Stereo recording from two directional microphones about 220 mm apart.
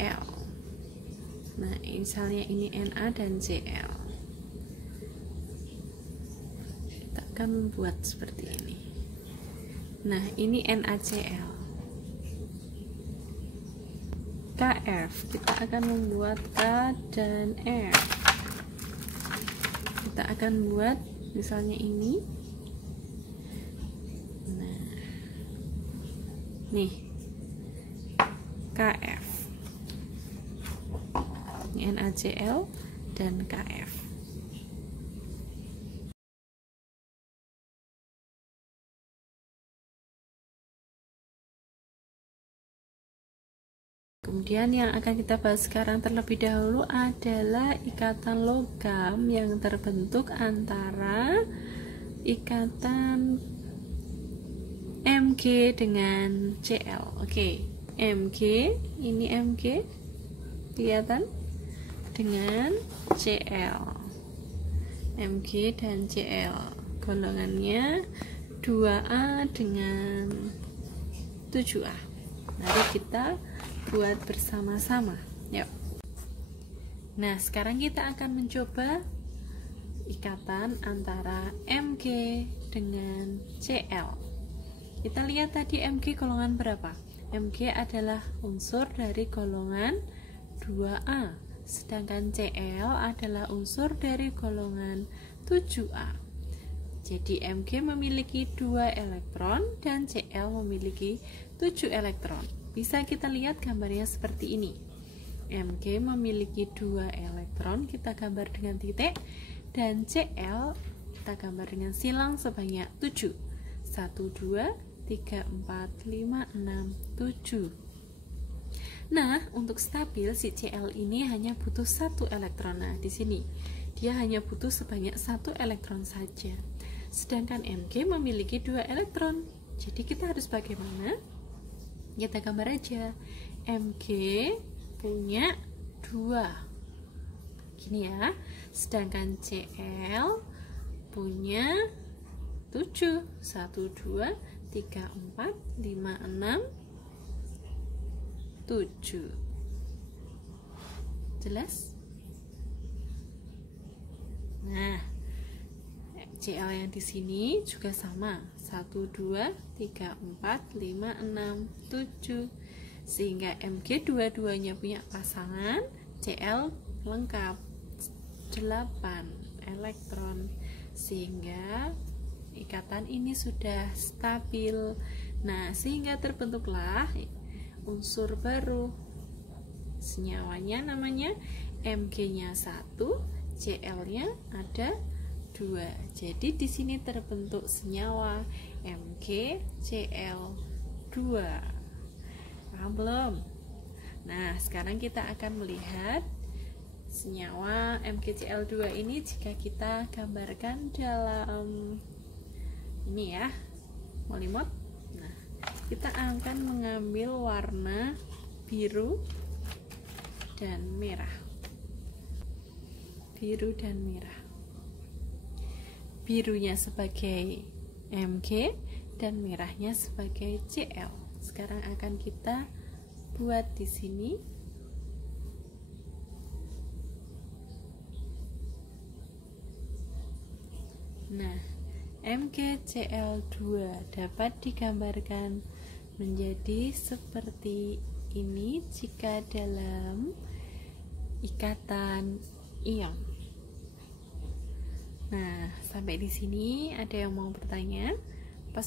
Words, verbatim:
L. Nah, misalnya ini N A dan J L. Kita akan buat seperti ini. Nah, ini N A C L. K F, kita akan membuat K dan F. Kita akan buat misalnya ini. Nah, nih K F. Ini N A C L dan K F. Kemudian yang akan kita bahas sekarang terlebih dahulu adalah ikatan logam yang terbentuk antara ikatan M G dengan C L. Oke, M G, ini M G kelihatan, dengan C L. M G dan C L golongannya dua A dengan tujuh A. Mari kita buat bersama-sama. Yuk. Nah, sekarang kita akan mencoba ikatan antara M G dengan C L. Kita lihat tadi M G golongan berapa? M G adalah unsur dari golongan dua A, sedangkan C L adalah unsur dari golongan tujuh A. Jadi M G memiliki dua elektron dan C L memiliki tujuh elektron. Bisa kita lihat gambarnya seperti ini. M G memiliki dua elektron, kita gambar dengan titik, dan C L kita gambar dengan silang sebanyak tujuh. satu, dua, tiga, empat, lima, enam, tujuh. Nah, untuk stabil si C L ini hanya butuh satu elektron. Nah, di sini dia hanya butuh sebanyak satu elektron saja. Sedangkan M G memiliki dua elektron. Jadi kita harus bagaimana? Kita gambar aja. M G punya dua. Gini ya. Sedangkan C L punya tujuh. satu, dua, tiga, empat, lima, enam, tujuh. Jelas? Nah, C L yang di sini juga sama, satu, dua, tiga, empat, lima, enam, tujuh. Sehingga M G dua-duanya punya pasangan, C L lengkap delapan elektron. Sehingga ikatan ini sudah stabil. Nah, sehingga terbentuklah unsur baru. Senyawanya namanya M G-nya satu, C L-nya ada dua. Jadi di sini terbentuk senyawa M G C L dua. Paham belum? Nah, sekarang kita akan melihat senyawa M G C L dua ini jika kita gambarkan dalam ini ya, molimot. Nah, kita akan mengambil warna biru dan merah. Biru dan merah. Birunya sebagai M G dan merahnya sebagai C L. Sekarang akan kita buat di sini. Nah, M G C L dua dapat digambarkan menjadi seperti ini jika dalam ikatan ion. Nah, sampai di sini ada yang mau bertanya?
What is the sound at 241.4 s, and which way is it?
A woman's voice, 45° left (ahead or behind).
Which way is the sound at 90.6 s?
45° left (ahead or behind).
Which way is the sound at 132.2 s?
45° left (ahead or behind).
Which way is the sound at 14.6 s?
45° right (ahead or behind).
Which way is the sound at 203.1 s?
45° left (ahead or behind).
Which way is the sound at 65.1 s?
45° right (ahead or behind).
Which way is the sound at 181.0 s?
45° left (ahead or behind).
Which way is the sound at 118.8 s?
45° left (ahead or behind).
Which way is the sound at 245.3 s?
40° left (ahead or behind).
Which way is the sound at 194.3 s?
40° left (ahead or behind).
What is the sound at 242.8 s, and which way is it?
A woman's voice, 30° left (ahead or behind).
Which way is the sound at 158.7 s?
45° left (ahead or behind).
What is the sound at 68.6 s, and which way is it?
A woman's voice, 40° right (ahead or behind).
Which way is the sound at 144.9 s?
50° left (ahead or behind).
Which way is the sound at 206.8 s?
40° left (ahead or behind).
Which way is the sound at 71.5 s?
40° right (ahead or behind).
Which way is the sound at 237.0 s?
40° left (ahead or behind).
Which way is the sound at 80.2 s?
45° left (ahead or behind).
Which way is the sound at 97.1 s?
45° left (ahead or behind).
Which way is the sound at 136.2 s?
50° left (ahead or behind).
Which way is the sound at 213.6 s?
40° left (ahead or behind).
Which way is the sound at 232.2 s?
40° left (ahead or behind).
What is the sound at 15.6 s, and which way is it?
Speech, 45° right (ahead or behind).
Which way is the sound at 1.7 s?
45° right (ahead or behind).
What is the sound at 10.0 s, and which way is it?
Speech, 45° right (ahead or behind).